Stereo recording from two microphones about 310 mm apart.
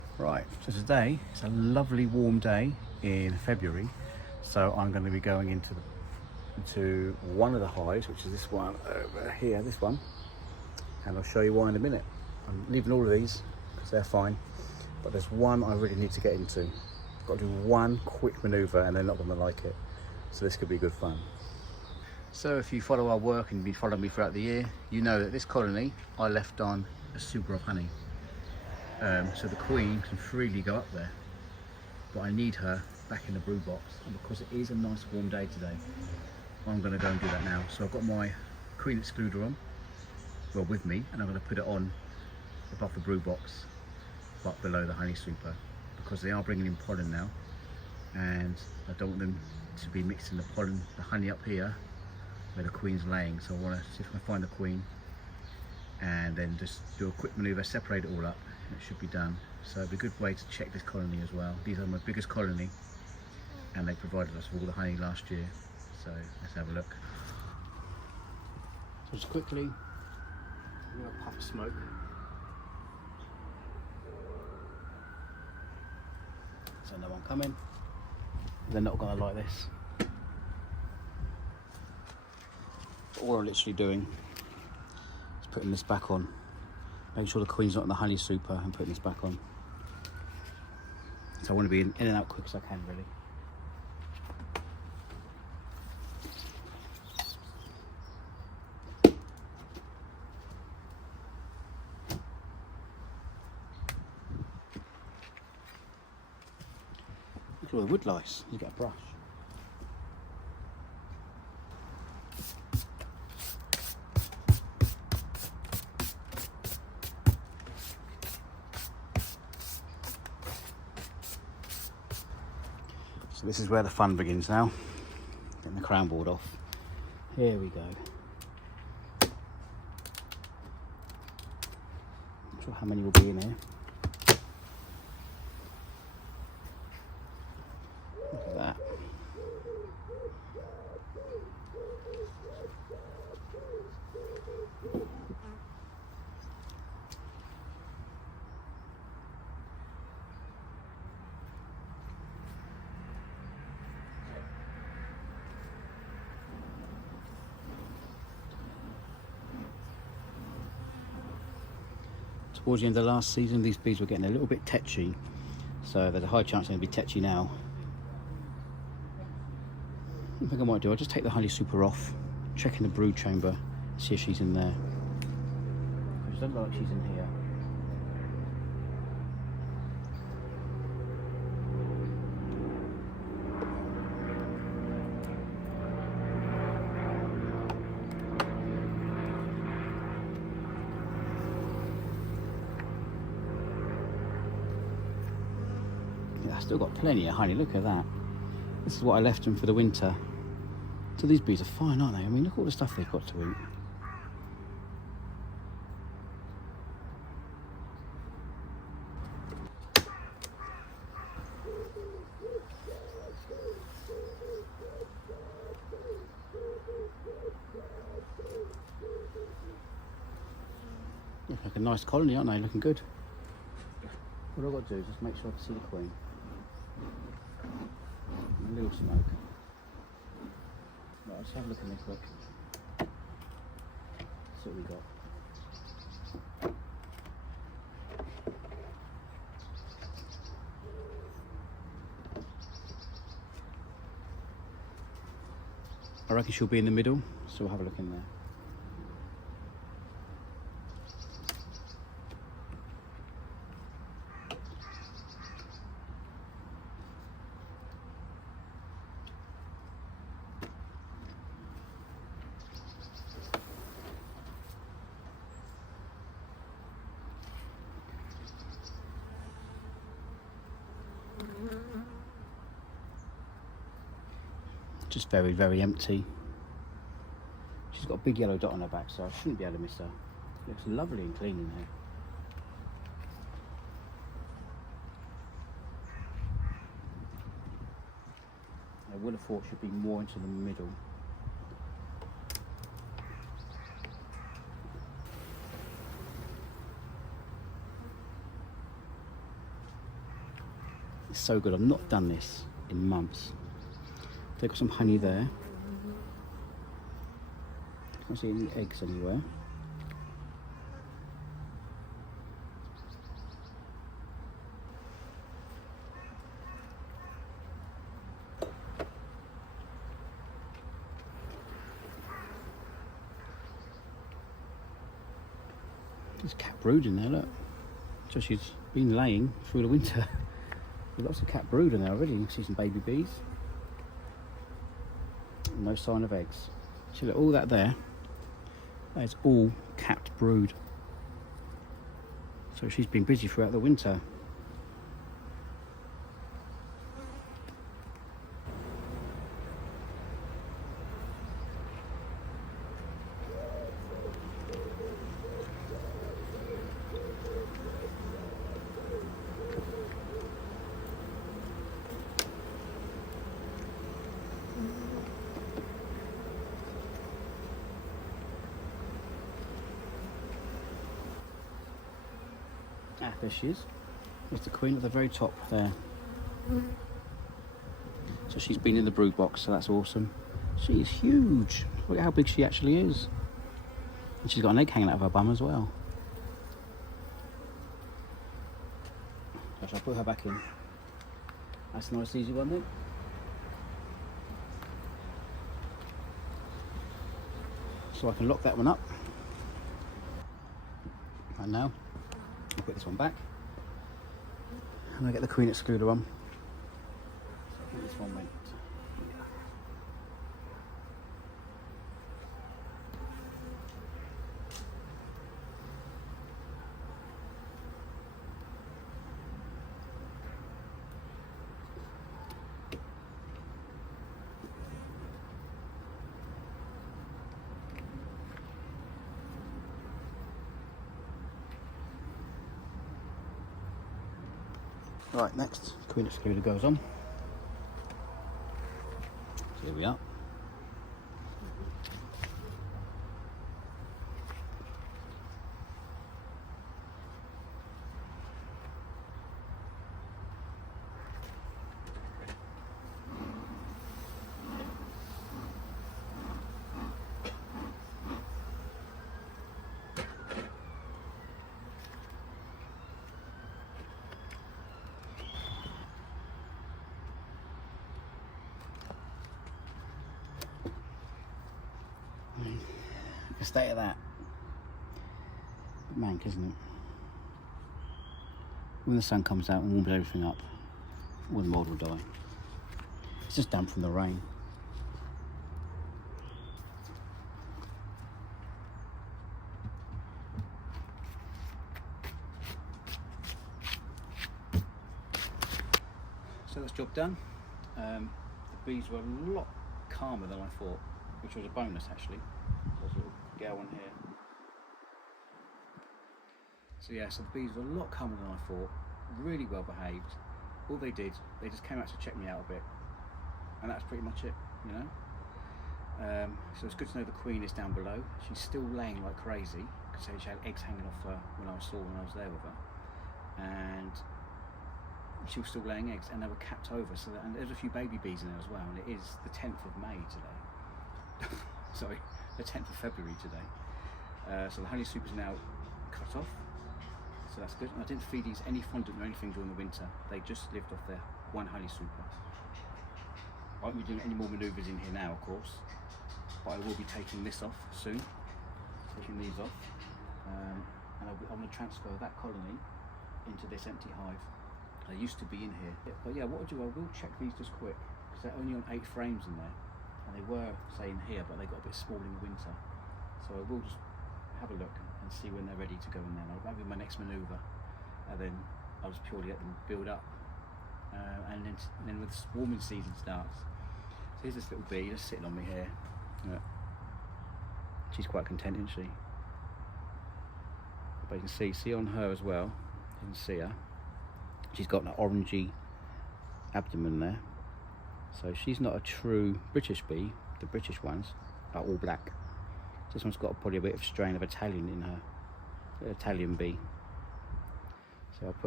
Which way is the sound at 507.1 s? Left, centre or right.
Centre.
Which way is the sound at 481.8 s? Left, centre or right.
Centre.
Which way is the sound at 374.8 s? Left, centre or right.
Centre.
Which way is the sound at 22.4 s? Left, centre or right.
Centre.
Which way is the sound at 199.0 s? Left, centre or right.
Centre.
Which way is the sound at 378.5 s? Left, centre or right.
Centre.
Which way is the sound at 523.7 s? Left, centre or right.
Centre.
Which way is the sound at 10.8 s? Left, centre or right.
Centre.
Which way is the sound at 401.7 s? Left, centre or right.
Centre.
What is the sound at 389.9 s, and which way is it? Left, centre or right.
Speech, centre.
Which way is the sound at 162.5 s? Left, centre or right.
Centre.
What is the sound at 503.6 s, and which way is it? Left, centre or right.
Speech, centre.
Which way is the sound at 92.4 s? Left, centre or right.
Centre.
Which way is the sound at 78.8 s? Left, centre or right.
Centre.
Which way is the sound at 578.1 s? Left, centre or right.
Centre.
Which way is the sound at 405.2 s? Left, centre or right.
Centre.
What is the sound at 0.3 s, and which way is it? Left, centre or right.
Speech, centre.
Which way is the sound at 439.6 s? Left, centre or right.
Centre.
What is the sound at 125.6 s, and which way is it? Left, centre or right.
Speech, centre.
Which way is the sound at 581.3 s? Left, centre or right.
Centre.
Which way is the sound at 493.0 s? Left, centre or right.
Centre.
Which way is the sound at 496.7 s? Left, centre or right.
Centre.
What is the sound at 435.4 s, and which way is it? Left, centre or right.
Speech, centre.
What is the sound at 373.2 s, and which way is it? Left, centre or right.
Speech, centre.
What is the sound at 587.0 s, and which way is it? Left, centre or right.
Speech, centre.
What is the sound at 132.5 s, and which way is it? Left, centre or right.
Speech, centre.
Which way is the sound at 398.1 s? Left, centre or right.
Centre.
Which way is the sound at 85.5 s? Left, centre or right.
Centre.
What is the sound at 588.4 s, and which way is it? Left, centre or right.
Speech, centre.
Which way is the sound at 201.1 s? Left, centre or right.
Centre.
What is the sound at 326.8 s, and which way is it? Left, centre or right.
Speech, centre.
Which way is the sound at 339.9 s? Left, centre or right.
Left.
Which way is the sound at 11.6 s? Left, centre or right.
Centre.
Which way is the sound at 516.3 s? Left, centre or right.
Centre.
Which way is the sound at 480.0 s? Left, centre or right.
Left.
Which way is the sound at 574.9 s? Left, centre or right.
Centre.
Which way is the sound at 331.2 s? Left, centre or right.
Centre.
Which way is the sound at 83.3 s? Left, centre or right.
Centre.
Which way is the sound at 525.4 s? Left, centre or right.
Centre.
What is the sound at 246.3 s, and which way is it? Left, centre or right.
Speech, left.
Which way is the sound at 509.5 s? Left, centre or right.
Centre.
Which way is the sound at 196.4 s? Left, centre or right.
Centre.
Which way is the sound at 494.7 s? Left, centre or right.
Centre.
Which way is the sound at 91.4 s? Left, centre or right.
Left.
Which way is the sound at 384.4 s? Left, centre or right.
Centre.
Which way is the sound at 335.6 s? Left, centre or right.
Centre.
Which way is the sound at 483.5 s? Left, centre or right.
Centre.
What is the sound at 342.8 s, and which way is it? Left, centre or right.
Speech, left.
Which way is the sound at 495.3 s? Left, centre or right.
Centre.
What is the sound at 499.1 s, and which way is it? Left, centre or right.
Speech, centre.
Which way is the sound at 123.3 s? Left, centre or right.
Centre.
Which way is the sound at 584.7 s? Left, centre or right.
Centre.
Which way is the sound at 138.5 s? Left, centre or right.
Centre.